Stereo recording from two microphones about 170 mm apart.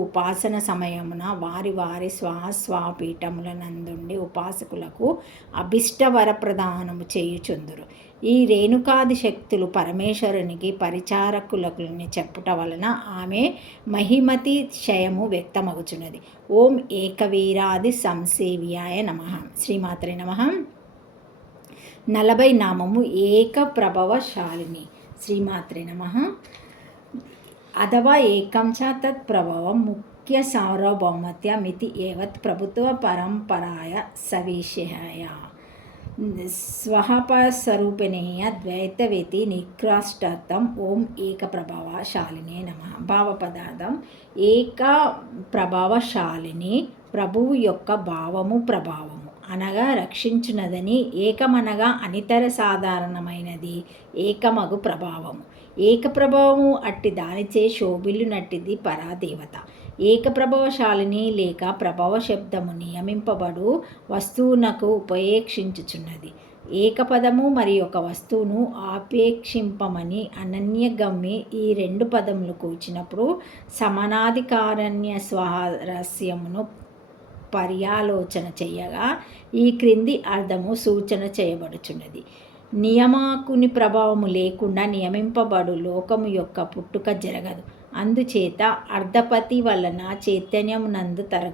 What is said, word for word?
ఉపాసన సమయమున వారి వారి స్వాస్వాపీఠములనందుండి ఉపాసకులకు అభిష్టవర ప్రదానము చేయుచుందురు. ఈ రేణుకాది శక్తులు పరమేశ్వరునికి పరిచారకులని చెప్పుట వలన ఆమె మహిమతి క్షయము వ్యక్తమగుచున్నది. ఓం ఏకవీరాది సంసేవ్యాయ నమః. శ్రీమాత్రే నమః. నలభై నామము ఏక ప్రభవశాలిని. శ్రీమాత్రే నమః. అథవా ఏకం చ తత్ ప్రభవం ముఖ్య సార్వభౌమత్యమితి ఏవత్ ప్రభుత్వ పరంపరాయ సవిషయాయ స్వహపస్వరూపిణేయ ద్వైతవేతి నికృష్టతం. ఓం ఏక ప్రభావశాలినే నమః. భావపదార్థం ఏక ప్రభావశాలిని ప్రభువు యొక్క భావము ప్రభావము అనగా రక్షించున్నదని, ఏకమనగా అనితర సాధారణమైనది ఏకమగు ప్రభావము. ఏక ప్రభావము అట్టి దానిచే శోభిల్లునట్టిది పరాదేవత. ఏక ప్రభావశాలిని లేక ప్రభావ శబ్దము నియమింపబడు వస్తువునకు ఉపేక్షించుచున్నది. ఏకపదము మరి ఒక వస్తువును ఆపేక్షింపమని అనన్యగమ్మి ఈ రెండు పదములు కూర్చినప్పుడు సమానాధికారణ్య స్వారస్యమును పర్యాలోచన చేయగా ఈ క్రింది అర్థము సూచన చేయబడుచున్నది. నియమాకుని ప్రభావము లేకుండా నియమింపబడు లోకము యొక్క పుట్టుక జరగదు. అందుచేత అర్ధపతి వలన చైతన్యమునందు తరగ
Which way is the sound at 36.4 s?
70° right (ahead or behind).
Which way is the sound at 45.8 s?
45° right (ahead or behind).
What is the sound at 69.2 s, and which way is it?
Speech, 50° right (ahead or behind).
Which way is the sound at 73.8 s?
45° right (ahead or behind).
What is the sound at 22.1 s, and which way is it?
A woman's voice, 50° right (ahead or behind).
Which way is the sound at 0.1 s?
50° right (ahead or behind).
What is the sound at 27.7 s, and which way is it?
A woman's voice, 65° right (ahead or behind).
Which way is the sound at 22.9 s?
50° right (ahead or behind).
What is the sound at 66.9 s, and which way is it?
Speech, 45° right (ahead or behind).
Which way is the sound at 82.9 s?
45° right (ahead or behind).